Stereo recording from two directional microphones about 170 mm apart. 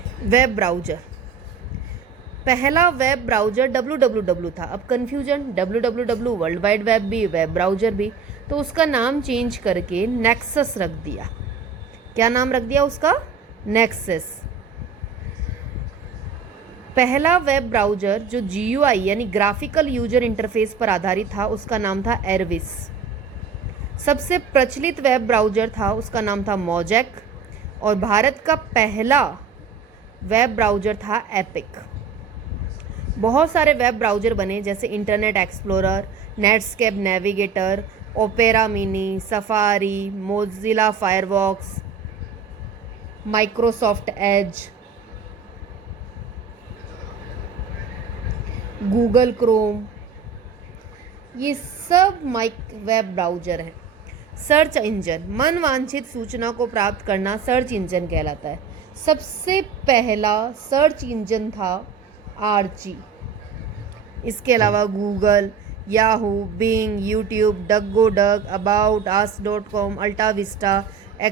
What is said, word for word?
Web browser, पहला web browser W W W था। अब confusion, W W W world wide web भी, web browser भी, तो उसका नाम चेंज करके नेक्सस रख दिया। क्या नाम रख दिया उसका? नेक्सस। पहला वेब ब्राउज़र जो जी यू आई यानी ग्राफिकल यूजर इंटरफेस पर आधारित था उसका नाम था एरविस। सबसे प्रचलित वेब ब्राउज़र था उसका नाम था मोजैक, और भारत का पहला वेब ब्राउज़र था एपिक। बहुत सारे वेब ब्राउज़र बने जैसे internet explorer, Netscape navigator, opera mini, safari, Mozilla Firefox, Microsoft Edge, Google Chrome, ये सब माइक वेब ब्राउज़र हैं। सर्च इंजन, मन वांछित सूचना को प्राप्त करना सर्च इंजन कहलाता है। सबसे पहला सर्च इंजन था आर्ची। इसके अलावा Google, Yahoo, Bing, YouTube, डग्गो dug, about, ask dot com, अल्टा Vista,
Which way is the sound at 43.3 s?
15° right (ahead or behind).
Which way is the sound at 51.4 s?
20° right (ahead or behind).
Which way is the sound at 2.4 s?
20° right (ahead or behind).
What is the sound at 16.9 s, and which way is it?
A woman's voice, 15° right (ahead or behind).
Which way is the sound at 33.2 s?
10° right (ahead or behind).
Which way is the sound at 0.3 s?
20° right (ahead or behind).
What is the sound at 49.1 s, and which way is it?
A woman's voice, 20° right (ahead or behind).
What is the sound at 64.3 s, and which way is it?
Speech, 20° right (ahead or behind).